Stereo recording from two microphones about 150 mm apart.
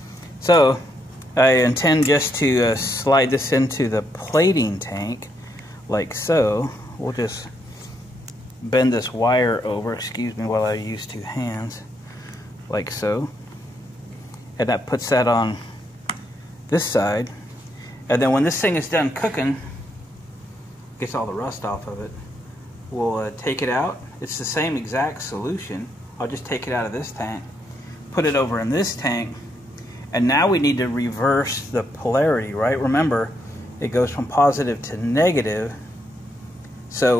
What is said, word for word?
So I intend just to uh, slide this into the plating tank like so. We'll just bend this wire over, excuse me while I use two hands, like so. And that puts that on this side. And then when this thing is done cooking, gets all the rust off of it, we'll uh, take it out. It's the same exact solution. I'll just take it out of this tank, put it over in this tank, and now we need to reverse the polarity, right? Remember, it goes from positive to negative. So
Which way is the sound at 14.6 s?
25° left (ahead or behind).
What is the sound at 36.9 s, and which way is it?
Speech, 15° left (ahead or behind).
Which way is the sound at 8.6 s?
25° left (ahead or behind).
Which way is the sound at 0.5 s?
25° left (ahead or behind).